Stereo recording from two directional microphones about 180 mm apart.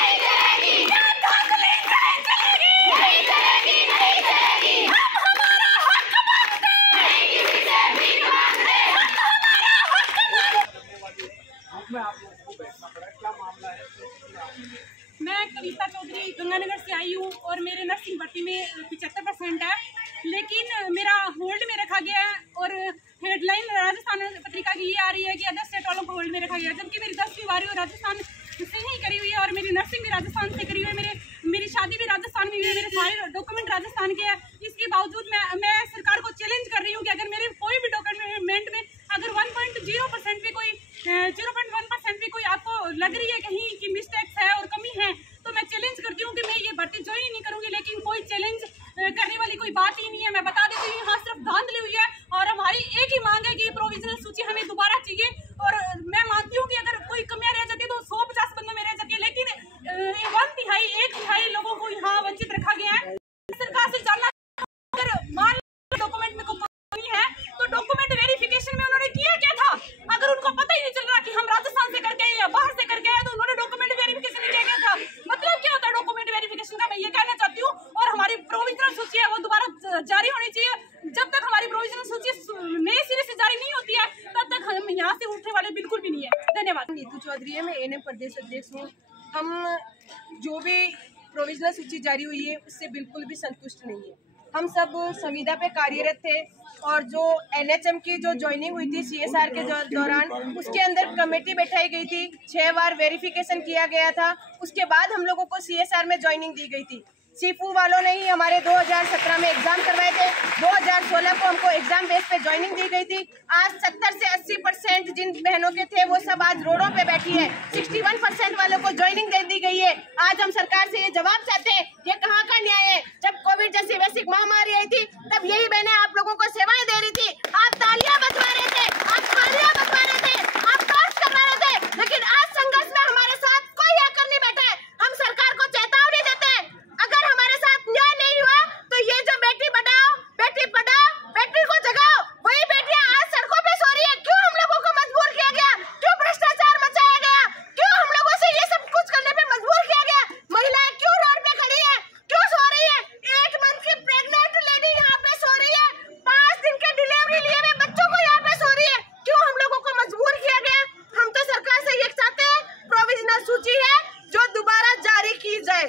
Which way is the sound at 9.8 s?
Centre (ahead or behind).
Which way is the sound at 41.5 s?
5° right (ahead or behind).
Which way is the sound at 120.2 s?
10° left (ahead or behind).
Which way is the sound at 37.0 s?
10° right (ahead or behind).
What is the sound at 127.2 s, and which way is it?
Hands, 5° right (ahead or behind).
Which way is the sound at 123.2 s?
40° left (ahead or behind).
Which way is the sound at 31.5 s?
10° right (ahead or behind).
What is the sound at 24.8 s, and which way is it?
A woman's voice, 10° right (ahead or behind).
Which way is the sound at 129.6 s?
Centre (ahead or behind).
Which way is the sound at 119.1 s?
10° right (ahead or behind).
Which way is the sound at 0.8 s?
15° right (ahead or behind).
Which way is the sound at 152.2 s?
Centre (ahead or behind).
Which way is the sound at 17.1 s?
5° right (ahead or behind).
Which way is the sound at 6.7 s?
10° right (ahead or behind).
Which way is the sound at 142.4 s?
5° left (ahead or behind).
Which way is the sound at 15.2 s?
Centre (ahead or behind).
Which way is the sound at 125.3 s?
20° left (ahead or behind).